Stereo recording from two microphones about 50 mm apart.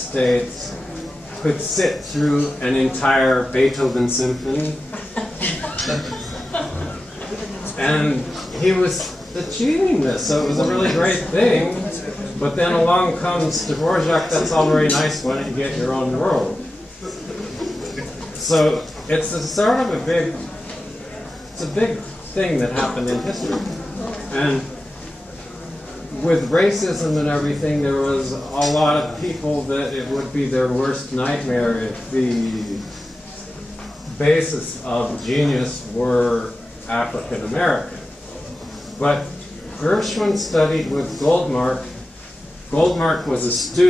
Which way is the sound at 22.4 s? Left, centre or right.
Left.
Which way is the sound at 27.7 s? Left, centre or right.
Centre.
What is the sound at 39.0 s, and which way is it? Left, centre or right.
Speech, left.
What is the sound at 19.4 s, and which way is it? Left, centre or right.
Speech, centre.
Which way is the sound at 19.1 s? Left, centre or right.
Centre.